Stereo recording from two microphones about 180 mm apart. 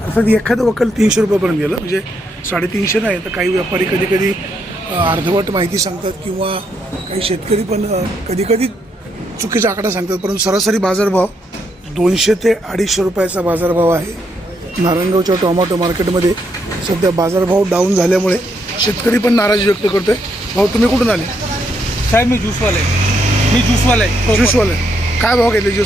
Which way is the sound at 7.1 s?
35° right (ahead or behind).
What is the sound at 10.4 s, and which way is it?
Speech, centre (ahead or behind).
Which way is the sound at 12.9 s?
5° right (ahead or behind).